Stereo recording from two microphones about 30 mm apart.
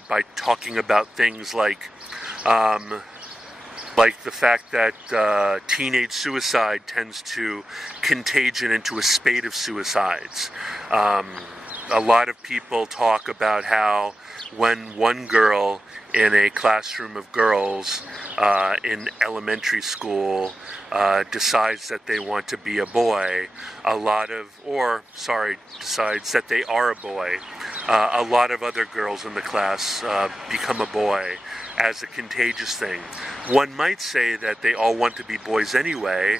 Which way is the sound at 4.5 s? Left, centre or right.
Right.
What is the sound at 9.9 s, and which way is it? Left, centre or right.
Speech, right.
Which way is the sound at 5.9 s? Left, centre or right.
Centre.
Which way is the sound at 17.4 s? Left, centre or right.
Right.